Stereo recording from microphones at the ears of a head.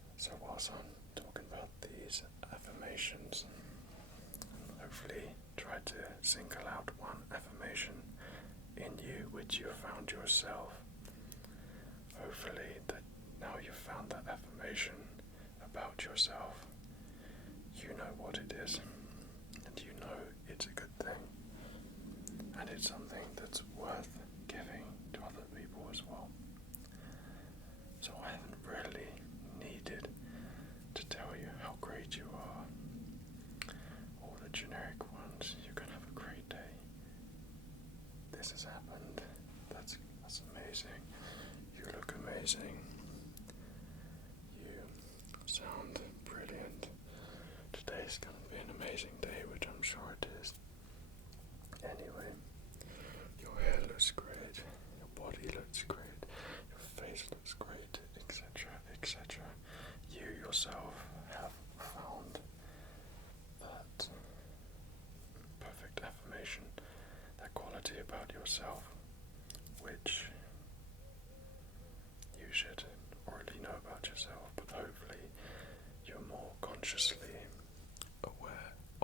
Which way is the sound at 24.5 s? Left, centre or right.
Centre.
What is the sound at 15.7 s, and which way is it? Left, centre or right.
Speech, centre.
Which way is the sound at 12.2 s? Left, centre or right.
Centre.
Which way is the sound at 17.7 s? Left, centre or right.
Centre.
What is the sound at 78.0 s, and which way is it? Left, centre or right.
Whispering, left.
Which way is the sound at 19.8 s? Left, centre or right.
Centre.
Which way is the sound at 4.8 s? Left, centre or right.
Centre.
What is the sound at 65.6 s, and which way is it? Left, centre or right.
Whispering, centre.